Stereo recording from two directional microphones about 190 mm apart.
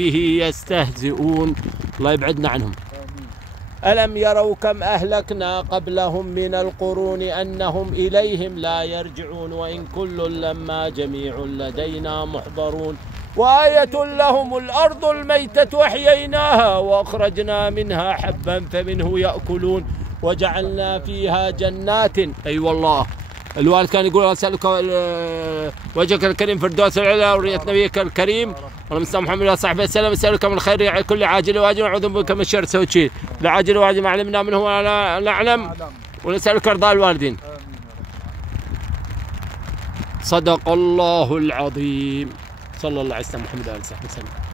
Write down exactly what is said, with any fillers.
يستهزئون، الله يبعدنا عنهم. ألم يروا كم أهلكنا قبلهم من القرون أنهم إليهم لا يرجعون وإن كل لما جميع لدينا محضرون وآية لهم الأرض الميتة أحييناها وأخرجنا منها حبا فمنه يأكلون وجعلنا فيها جنات. أي أيوة والله الوالد كان يقول أسألك وجهك الكريم فردوس العلا ورية نبيك الكريم اللهم صل محمد وعلى صحبه وسلم. اسألك من الخير كل عاجل واجل ونعوذ بك من الشر سوى شيء لا عاجل واجل ما علمنا منه ولا نعلم ونسألك رضا الوالدين. صدق الله العظيم. صلى الله عليه وسلم محمد وعلى صحبه وسلم.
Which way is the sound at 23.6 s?
25° right (ahead or behind).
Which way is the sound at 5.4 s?
30° right (ahead or behind).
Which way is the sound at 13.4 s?
15° right (ahead or behind).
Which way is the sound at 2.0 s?
25° right (ahead or behind).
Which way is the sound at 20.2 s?
30° right (ahead or behind).